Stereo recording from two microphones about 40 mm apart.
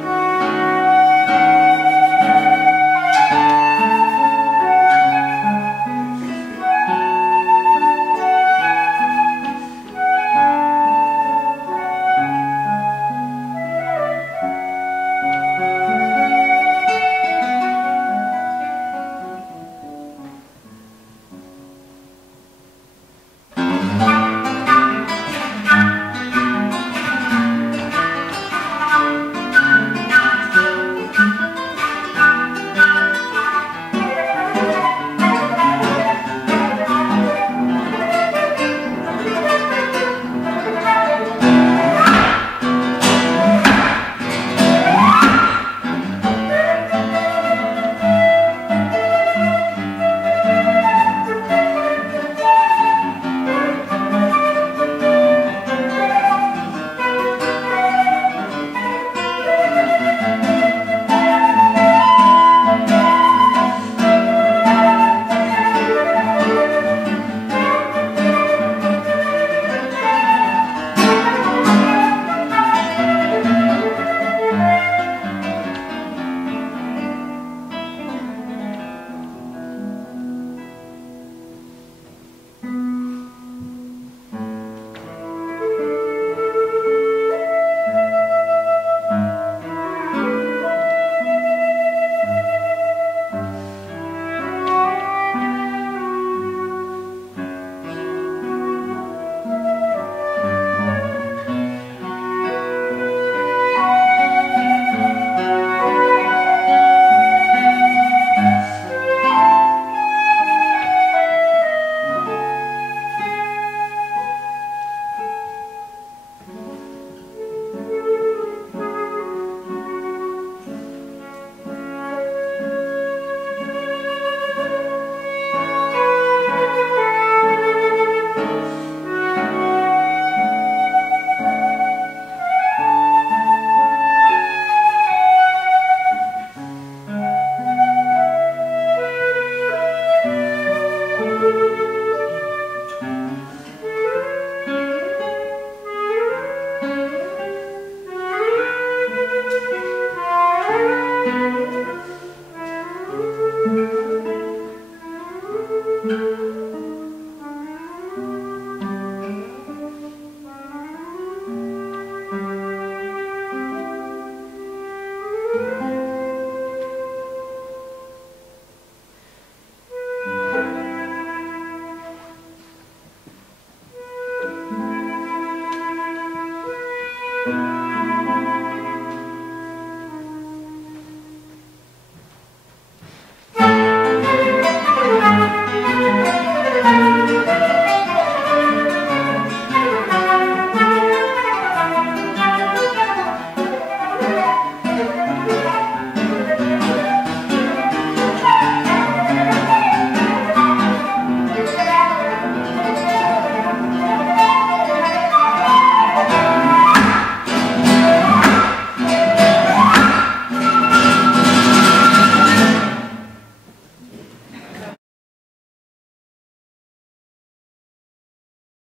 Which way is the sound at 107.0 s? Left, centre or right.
Centre.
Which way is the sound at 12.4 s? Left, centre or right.
Centre.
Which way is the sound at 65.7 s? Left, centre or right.
Centre.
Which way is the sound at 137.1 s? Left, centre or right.
Centre.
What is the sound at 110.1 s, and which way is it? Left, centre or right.
Flute, centre.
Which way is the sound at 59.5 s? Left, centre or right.
Centre.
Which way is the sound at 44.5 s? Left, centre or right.
Centre.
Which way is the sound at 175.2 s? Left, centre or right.
Centre.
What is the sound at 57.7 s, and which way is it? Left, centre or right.
Music, centre.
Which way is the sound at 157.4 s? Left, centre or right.
Centre.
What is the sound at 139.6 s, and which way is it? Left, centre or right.
Music, centre.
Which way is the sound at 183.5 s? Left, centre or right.
Centre.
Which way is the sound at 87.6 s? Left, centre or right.
Centre.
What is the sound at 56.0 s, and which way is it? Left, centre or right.
Music, centre.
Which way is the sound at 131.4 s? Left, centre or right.
Centre.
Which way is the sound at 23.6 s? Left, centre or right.
Centre.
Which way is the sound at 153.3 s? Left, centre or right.
Centre.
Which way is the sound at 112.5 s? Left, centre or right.
Centre.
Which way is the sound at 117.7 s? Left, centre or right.
Centre.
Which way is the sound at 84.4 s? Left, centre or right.
Centre.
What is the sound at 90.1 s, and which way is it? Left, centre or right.
Flute, centre.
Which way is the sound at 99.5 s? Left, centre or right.
Centre.